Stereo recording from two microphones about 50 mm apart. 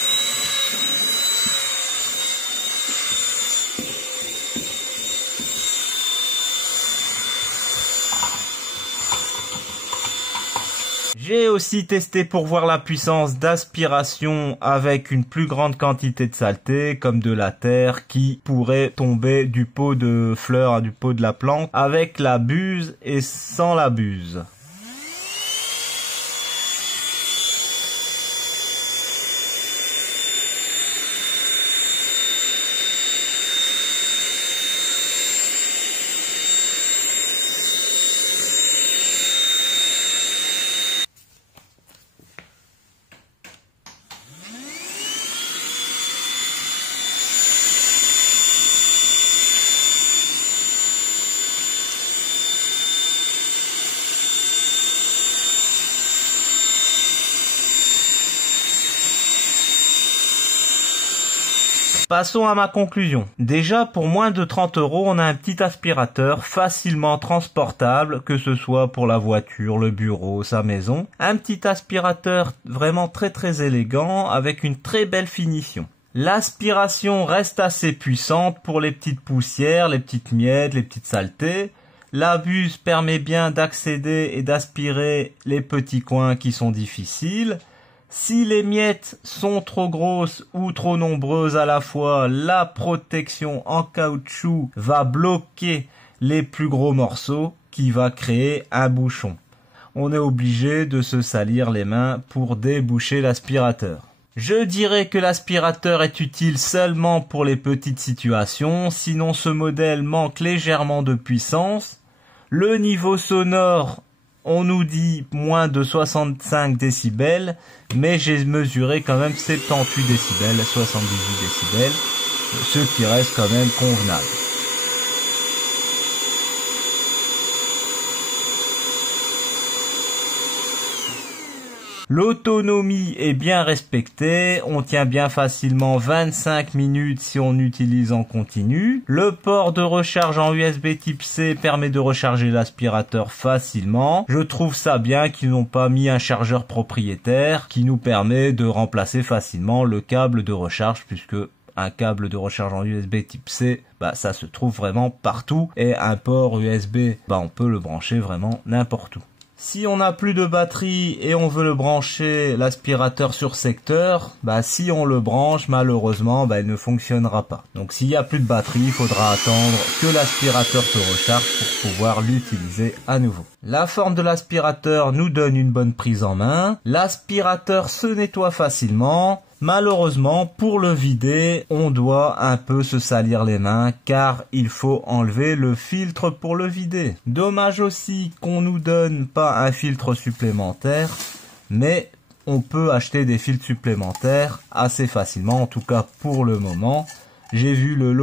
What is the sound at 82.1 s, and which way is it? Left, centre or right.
Speech, centre.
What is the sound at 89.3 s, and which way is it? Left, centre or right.
A man's voice, centre.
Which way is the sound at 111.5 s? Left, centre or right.
Left.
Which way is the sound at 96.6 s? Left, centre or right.
Centre.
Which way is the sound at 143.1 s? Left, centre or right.
Left.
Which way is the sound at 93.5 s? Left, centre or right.
Left.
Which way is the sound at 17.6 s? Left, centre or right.
Left.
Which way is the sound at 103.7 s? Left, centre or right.
Left.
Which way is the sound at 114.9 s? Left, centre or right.
Left.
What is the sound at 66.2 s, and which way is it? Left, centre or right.
Speech, left.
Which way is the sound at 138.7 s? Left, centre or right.
Left.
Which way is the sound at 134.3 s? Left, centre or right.
Left.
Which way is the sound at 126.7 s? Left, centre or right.
Left.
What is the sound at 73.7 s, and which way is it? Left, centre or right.
Speech, left.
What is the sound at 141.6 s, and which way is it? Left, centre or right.
Speech, centre.